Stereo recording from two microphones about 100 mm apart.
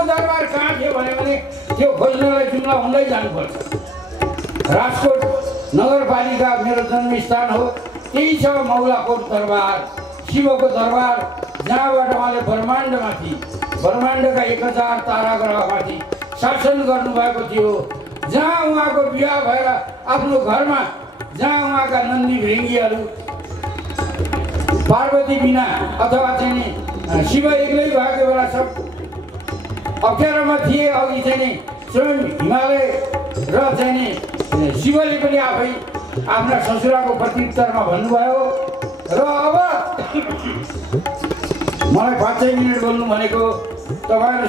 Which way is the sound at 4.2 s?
30° left (ahead or behind).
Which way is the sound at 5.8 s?
45° right (ahead or behind).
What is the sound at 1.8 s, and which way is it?
A man's voice, 45° right (ahead or behind).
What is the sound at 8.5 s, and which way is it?
A man's voice, 50° right (ahead or behind).